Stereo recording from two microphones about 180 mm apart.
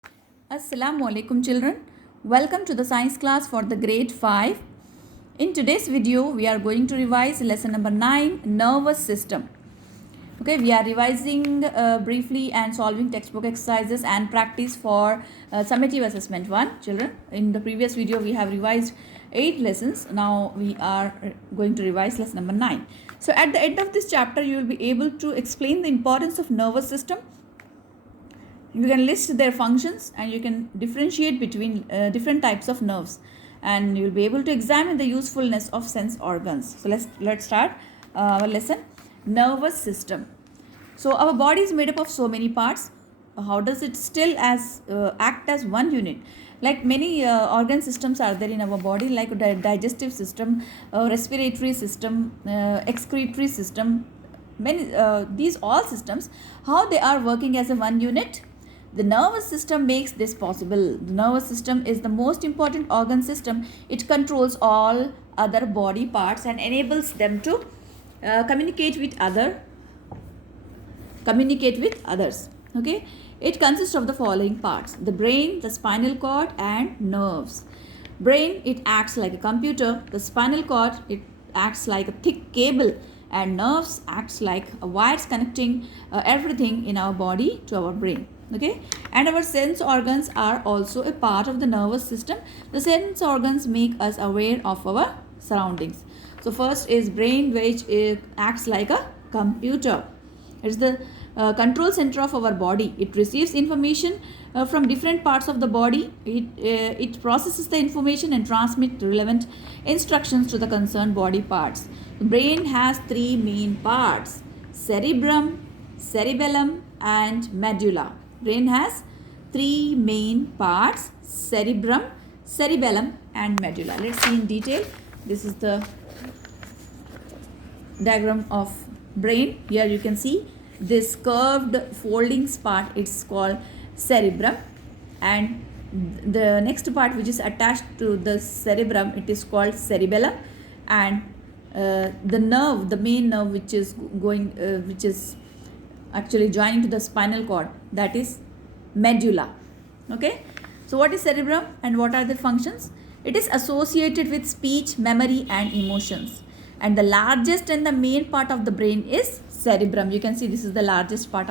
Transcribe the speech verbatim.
Assalamu alaikum children. Welcome to the science class for the grade five. In today's video we are going to revise lesson number nine, nervous system. Okay, we are revising uh, briefly and solving textbook exercises and practice for uh, summative assessment one, children. In the previous video we have revised eight lessons. Now we are going to revise lesson number nine. So at the end of this chapter you will be able to explain the importance of nervous system. You can list their functions and you can differentiate between uh, different types of nerves, and you will be able to examine the usefulness of sense organs. So let's let's start uh, our lesson. Nervous system. So our body is made up of so many parts. How does it still as uh, act as one unit? Like many uh, organ systems are there in our body, like the digestive system, uh, respiratory system, uh, excretory system. Many uh, these all systems, how they are working as a one unit? The nervous system makes this possible. The nervous system is the most important organ system. It controls all other body parts and enables them to uh, communicate with other communicate with others. Okay, it consists of the following parts: the brain, the spinal cord, and nerves. Brain, it acts like a computer. The spinal cord, it acts like a thick cable, and nerves acts like a wires connecting uh, everything in our body to our brain. Okay, and our sense organs are also a part of the nervous system. The sense organs make us aware of our surroundings. So first is brain, which is, acts like a computer. It's the uh, control center of our body. It receives information uh, from different parts of the body. It, uh, it processes the information and transmits relevant instructions to the concerned body parts. The brain has three main parts: cerebrum, cerebellum, and medulla. Brain has three main parts: cerebrum, cerebellum, and medulla. Let's see in detail. This is the diagram of brain. Here you can see this curved folding part. It's called cerebrum, and the next part which is attached to the cerebrum, it is called cerebellum, and uh, the nerve, the main nerve which is going, uh, which is actually joining to the spinal cord, that is medulla. Okay, so what is cerebrum and what are the functions? It is associated with speech, memory, and emotions, and the largest and the main part of the brain is cerebrum. You can see this is the largest part of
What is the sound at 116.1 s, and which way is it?
A woman's voice, 30° right (ahead or behind).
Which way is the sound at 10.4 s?
25° right (ahead or behind).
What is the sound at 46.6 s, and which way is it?
A woman's voice, 35° right (ahead or behind).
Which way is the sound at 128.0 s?
30° right (ahead or behind).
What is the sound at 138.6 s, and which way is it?
A woman's voice, 30° right (ahead or behind).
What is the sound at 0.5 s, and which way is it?
A woman's voice, 25° right (ahead or behind).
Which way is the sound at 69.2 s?
35° right (ahead or behind).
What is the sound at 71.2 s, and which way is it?
A woman's voice, 30° right (ahead or behind).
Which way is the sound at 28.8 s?
35° right (ahead or behind).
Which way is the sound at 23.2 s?
35° right (ahead or behind).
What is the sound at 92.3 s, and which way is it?
A woman's voice, 30° right (ahead or behind).